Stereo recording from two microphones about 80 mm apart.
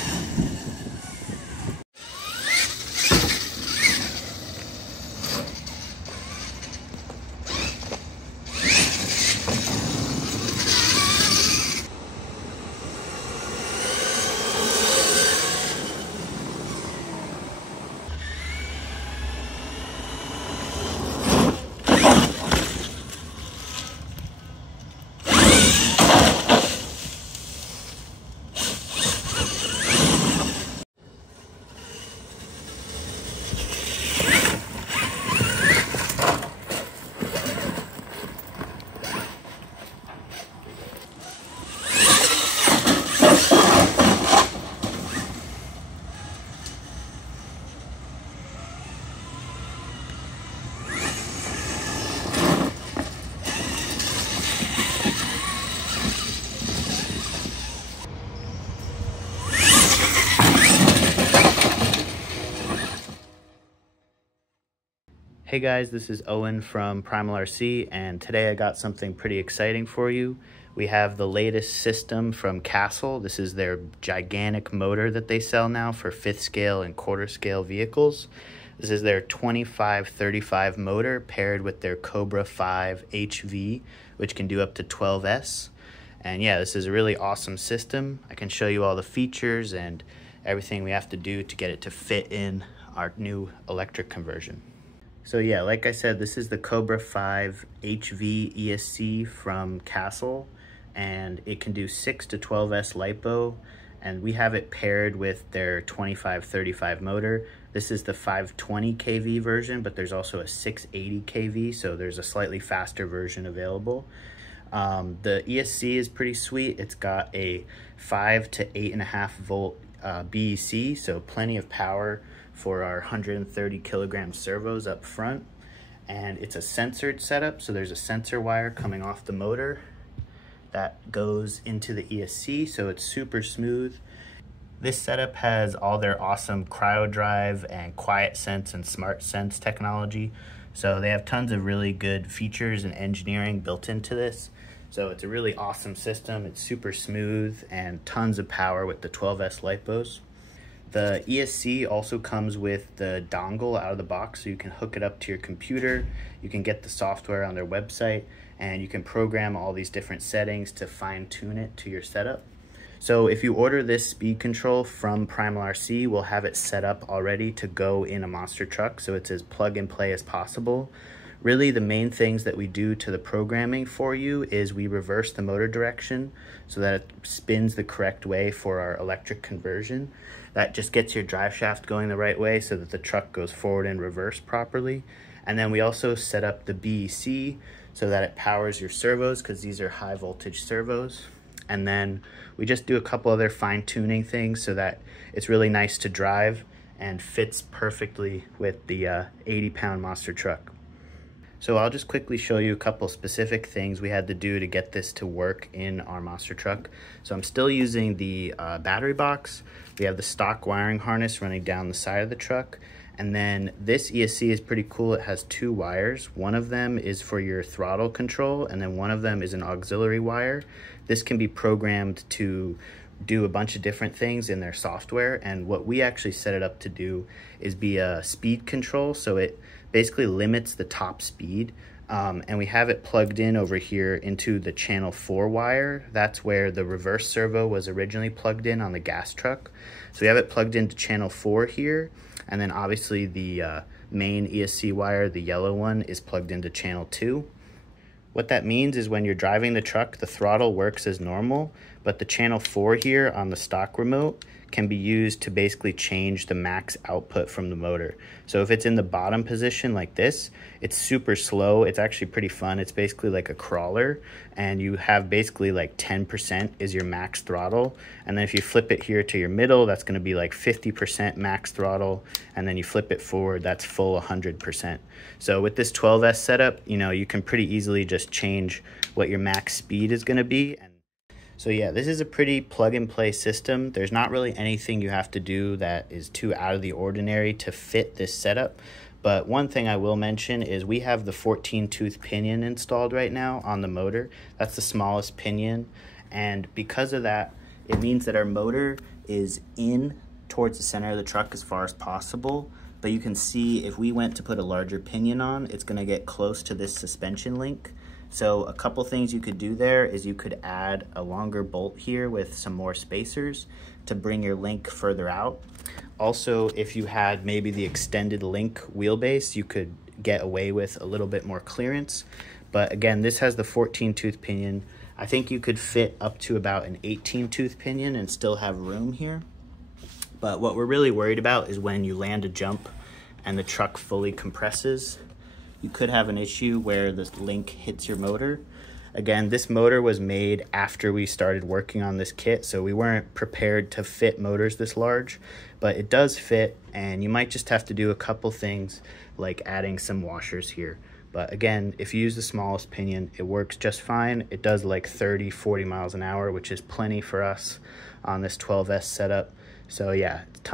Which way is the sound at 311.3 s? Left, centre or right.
Right.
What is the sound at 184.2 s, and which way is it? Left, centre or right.
Speech, centre.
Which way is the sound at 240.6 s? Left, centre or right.
Centre.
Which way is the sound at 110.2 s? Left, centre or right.
Right.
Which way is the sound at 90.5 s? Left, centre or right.
Centre.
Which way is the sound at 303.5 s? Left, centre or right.
Right.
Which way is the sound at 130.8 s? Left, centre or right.
Right.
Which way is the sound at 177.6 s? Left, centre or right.
Right.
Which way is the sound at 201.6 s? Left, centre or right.
Centre.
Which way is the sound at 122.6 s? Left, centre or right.
Right.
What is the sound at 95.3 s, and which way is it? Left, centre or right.
Speech, right.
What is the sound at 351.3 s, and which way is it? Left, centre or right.
Speech, centre.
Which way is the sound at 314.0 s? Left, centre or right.
Right.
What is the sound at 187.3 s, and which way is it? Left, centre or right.
Speech, right.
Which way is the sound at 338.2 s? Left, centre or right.
Right.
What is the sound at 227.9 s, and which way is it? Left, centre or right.
Speech, centre.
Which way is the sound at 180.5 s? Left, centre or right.
Right.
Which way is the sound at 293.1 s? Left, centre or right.
Centre.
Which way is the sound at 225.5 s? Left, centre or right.
Centre.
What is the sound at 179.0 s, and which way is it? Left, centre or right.
Speech, right.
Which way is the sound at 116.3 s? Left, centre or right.
Right.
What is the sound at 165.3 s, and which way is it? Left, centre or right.
Speech, right.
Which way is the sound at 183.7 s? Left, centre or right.
Right.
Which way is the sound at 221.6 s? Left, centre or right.
Centre.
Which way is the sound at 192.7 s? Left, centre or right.
Centre.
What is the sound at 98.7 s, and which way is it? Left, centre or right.
Speech, right.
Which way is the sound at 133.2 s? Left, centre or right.
Right.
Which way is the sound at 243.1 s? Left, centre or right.
Centre.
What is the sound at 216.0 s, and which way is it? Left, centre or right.
Speech, centre.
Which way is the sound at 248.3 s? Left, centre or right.
Centre.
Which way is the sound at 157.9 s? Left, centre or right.
Right.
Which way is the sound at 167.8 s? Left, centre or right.
Right.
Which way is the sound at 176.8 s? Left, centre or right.
Right.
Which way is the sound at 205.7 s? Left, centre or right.
Right.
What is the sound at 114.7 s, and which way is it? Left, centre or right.
Speech, right.